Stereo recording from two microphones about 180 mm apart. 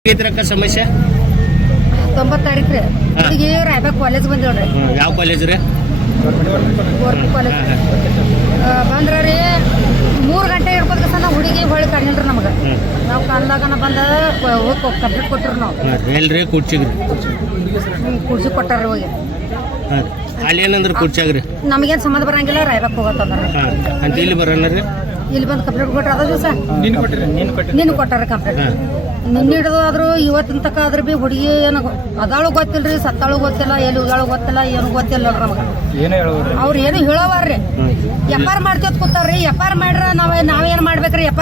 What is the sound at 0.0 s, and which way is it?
Speech, 60° right (ahead or behind).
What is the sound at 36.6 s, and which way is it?
Speech, 25° right (ahead or behind).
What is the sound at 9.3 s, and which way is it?
Speech, 30° right (ahead or behind).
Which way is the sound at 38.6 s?
25° right (ahead or behind).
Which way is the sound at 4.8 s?
60° right (ahead or behind).